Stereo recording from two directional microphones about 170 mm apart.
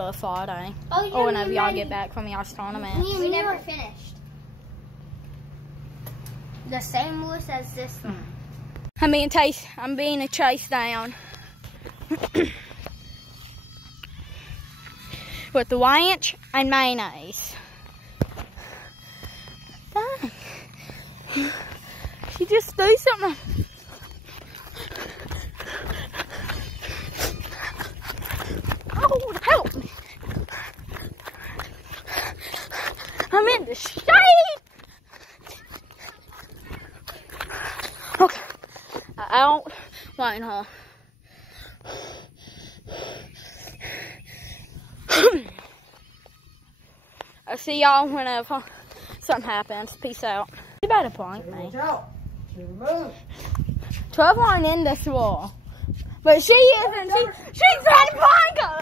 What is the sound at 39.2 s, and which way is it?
A woman's voice, 5° left (ahead or behind).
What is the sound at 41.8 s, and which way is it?
Snort, 25° left (ahead or behind).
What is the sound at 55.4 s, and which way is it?
A woman's voice, 15° left (ahead or behind).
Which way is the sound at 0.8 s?
25° right (ahead or behind).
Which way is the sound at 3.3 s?
25° left (ahead or behind).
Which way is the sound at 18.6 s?
15° left (ahead or behind).